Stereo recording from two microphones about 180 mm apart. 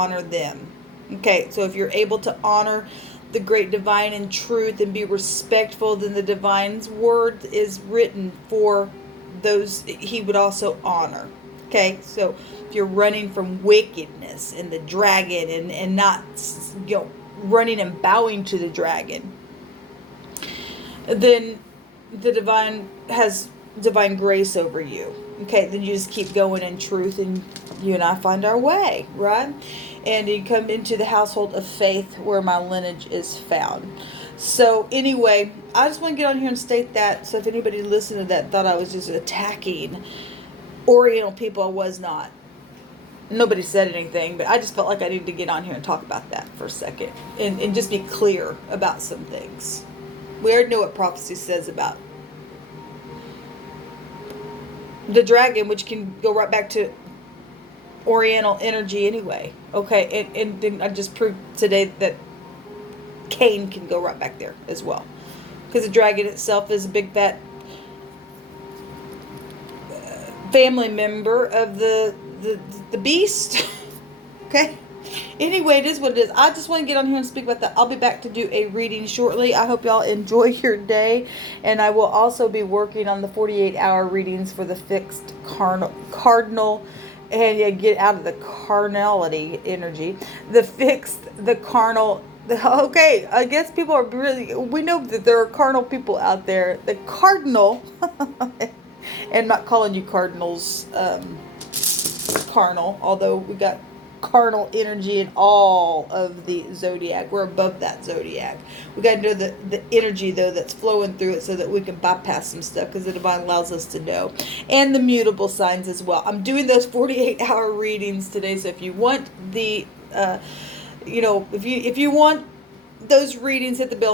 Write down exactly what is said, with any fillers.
honor them. Okay, so if you're able to honor the great divine in truth and be respectful, then the divine's word is written for those he would also honor. Okay, so if you're running from wickedness and the dragon and, and not, you know, running and bowing to the dragon, then the divine has divine grace over you. Okay, then you just keep going in truth, and you and I find our way, right? And you come into the household of faith where my lineage is found. So anyway, I just want to get on here and state that. So if anybody listened to that thought I was just attacking Oriental people, I was not. Nobody said anything, but I just felt like I needed to get on here and talk about that for a second. And, and just be clear about some things. We already know what prophecy says about the dragon, which can go right back to Oriental energy anyway. Okay, and, and then I just proved today that Cain can go right back there as well. Because the dragon itself is a big fat family member of the, the, the beast. Okay? Anyway, it is what it is. I just want to get on here and speak about that. I'll be back to do a reading shortly. I hope y'all enjoy your day. And I will also be working on the forty-eight hour readings for the fixed cardinal, cardinal and yeah, get out of the carnality energy. The fixed, the carnal. The, okay, I guess people are really, we know that there are carnal people out there. The cardinal, and I'm not calling you cardinals um, carnal, although we got carnal energy in all of the zodiac. We're above that zodiac. We got to know the, the energy, though, that's flowing through it so that we can bypass some stuff, because the divine allows us to know. And the mutable signs as well. I'm doing those forty-eight hour readings today, so if you want the, uh, you know, if you if you want those readings, hit the bell.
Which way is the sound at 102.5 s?
35° right (ahead or behind).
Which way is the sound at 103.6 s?
30° right (ahead or behind).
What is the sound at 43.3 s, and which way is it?
Speech, 25° right (ahead or behind).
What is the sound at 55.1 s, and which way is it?
Speech, 35° right (ahead or behind).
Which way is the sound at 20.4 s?
30° right (ahead or behind).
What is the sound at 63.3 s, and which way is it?
A woman's voice, 35° right (ahead or behind).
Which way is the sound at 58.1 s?
35° right (ahead or behind).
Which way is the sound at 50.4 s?
40° right (ahead or behind).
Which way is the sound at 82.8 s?
20° right (ahead or behind).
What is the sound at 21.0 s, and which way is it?
A woman's voice, 30° right (ahead or behind).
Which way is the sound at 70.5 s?
35° right (ahead or behind).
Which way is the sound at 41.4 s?
35° right (ahead or behind).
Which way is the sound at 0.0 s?
35° right (ahead or behind).